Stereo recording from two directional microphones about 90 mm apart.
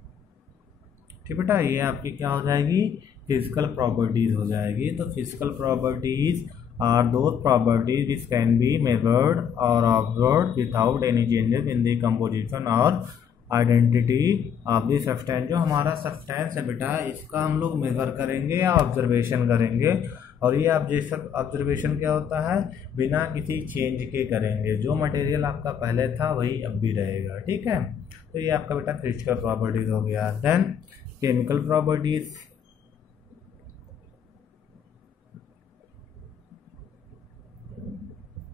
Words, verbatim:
ठीक बेटा, ये आपकी क्या हो जाएगी, फिजिकल प्रॉपर्टीज हो जाएगी। तो physical properties are those properties which can be measured और observed without any changes in the composition और आइडेंटिटी ऑफ द सब्सटेंस। जो हमारा सब्सटेंस है बेटा, इसका हम लोग मेजर करेंगे या ऑब्जर्वेशन करेंगे, और ये ऑब्जर्वेशन क्या होता है, बिना किसी चेंज के करेंगे। जो मटेरियल आपका पहले था वही अब भी रहेगा। ठीक है, तो ये आपका बेटा फिजिकल प्रॉपर्टीज हो गया। Then chemical properties,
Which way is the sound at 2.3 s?
40° right (ahead or behind).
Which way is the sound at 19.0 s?
35° right (ahead or behind).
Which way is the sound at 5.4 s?
35° right (ahead or behind).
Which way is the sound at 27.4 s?
35° right (ahead or behind).